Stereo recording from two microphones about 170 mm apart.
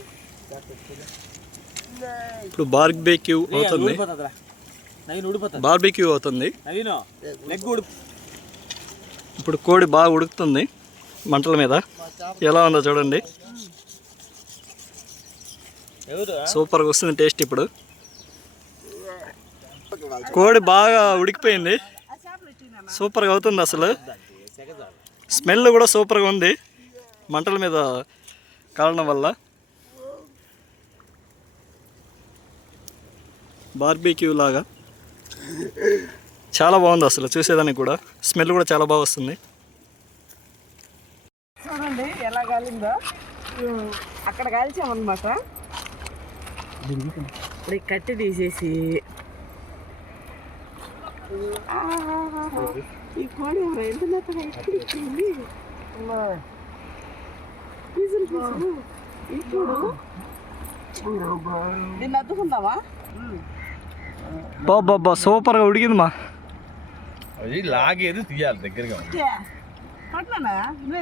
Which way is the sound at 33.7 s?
35° left (ahead or behind).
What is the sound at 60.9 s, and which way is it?
Speech, 40° right (ahead or behind).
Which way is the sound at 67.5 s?
90° right.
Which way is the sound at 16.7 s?
Centre (ahead or behind).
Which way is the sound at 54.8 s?
65° right (ahead or behind).